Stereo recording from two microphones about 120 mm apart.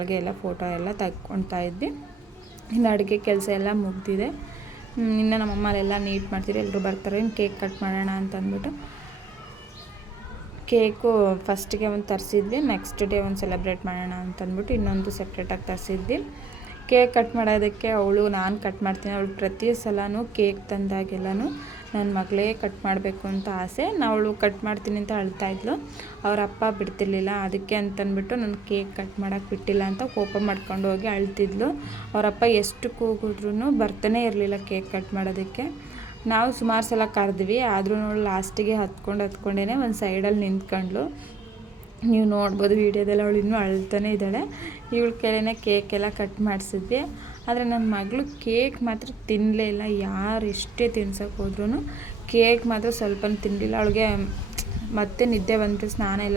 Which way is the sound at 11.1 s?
20° right (ahead or behind).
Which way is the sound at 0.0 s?
30° right (ahead or behind).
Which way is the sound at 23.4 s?
25° right (ahead or behind).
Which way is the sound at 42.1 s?
20° right (ahead or behind).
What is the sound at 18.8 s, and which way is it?
A woman's voice, 25° right (ahead or behind).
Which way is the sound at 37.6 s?
25° right (ahead or behind).